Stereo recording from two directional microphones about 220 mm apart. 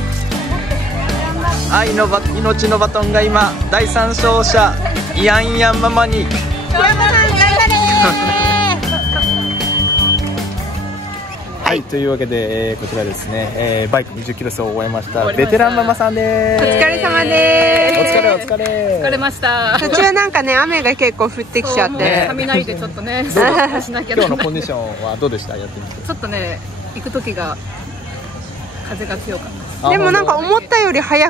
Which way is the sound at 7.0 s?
25° left (ahead or behind).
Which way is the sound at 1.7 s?
5° right (ahead or behind).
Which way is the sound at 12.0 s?
15° left (ahead or behind).